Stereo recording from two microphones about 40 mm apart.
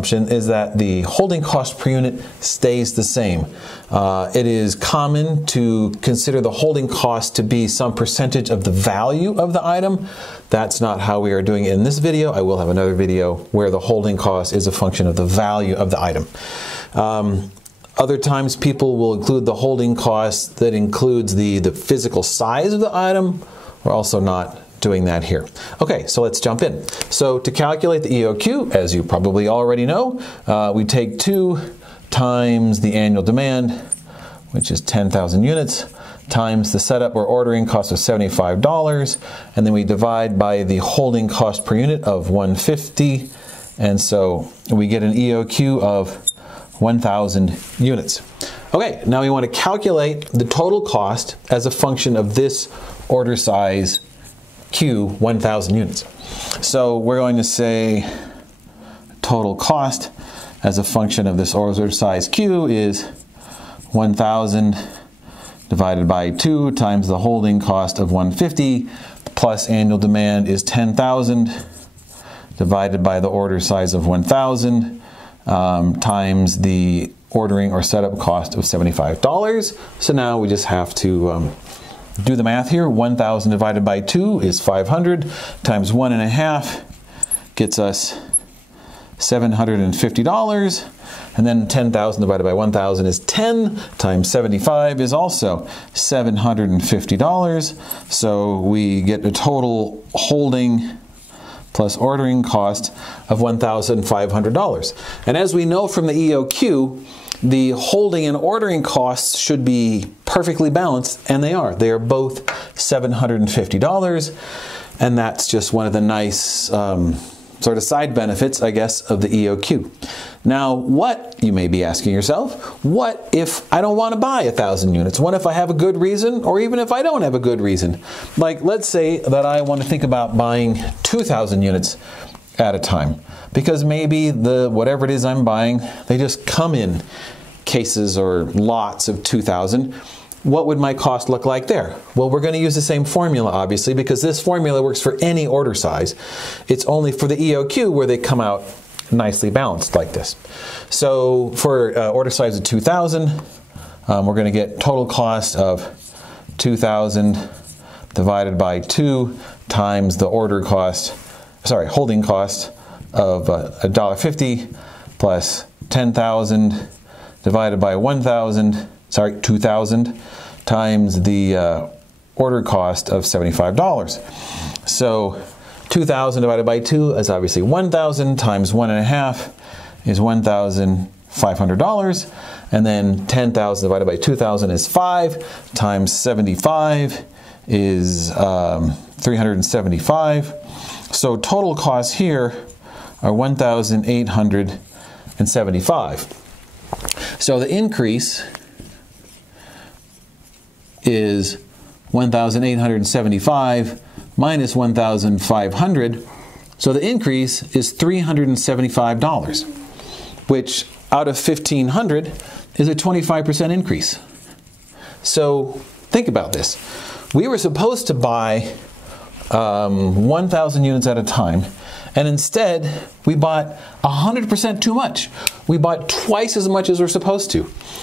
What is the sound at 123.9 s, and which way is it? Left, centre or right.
Speech, centre.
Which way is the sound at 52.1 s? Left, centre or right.
Centre.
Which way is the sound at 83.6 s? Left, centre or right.
Centre.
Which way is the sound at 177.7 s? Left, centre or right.
Centre.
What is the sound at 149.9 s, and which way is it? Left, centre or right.
Speech, centre.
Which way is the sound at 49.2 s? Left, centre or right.
Centre.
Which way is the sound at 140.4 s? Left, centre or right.
Centre.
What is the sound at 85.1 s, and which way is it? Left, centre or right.
Speech, centre.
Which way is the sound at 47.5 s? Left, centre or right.
Centre.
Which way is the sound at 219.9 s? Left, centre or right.
Centre.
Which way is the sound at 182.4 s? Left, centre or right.
Centre.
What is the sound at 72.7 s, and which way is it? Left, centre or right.
Speech, centre.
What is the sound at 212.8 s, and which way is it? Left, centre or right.
Speech, centre.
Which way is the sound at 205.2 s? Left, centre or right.
Centre.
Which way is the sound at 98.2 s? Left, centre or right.
Centre.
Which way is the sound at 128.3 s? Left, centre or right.
Centre.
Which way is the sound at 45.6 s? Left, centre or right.
Centre.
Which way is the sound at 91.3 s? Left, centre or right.
Centre.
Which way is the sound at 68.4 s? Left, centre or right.
Centre.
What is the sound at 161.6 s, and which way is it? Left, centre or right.
A man's voice, centre.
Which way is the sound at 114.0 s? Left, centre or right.
Centre.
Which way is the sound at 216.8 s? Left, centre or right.
Centre.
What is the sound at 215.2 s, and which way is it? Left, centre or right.
Speech, centre.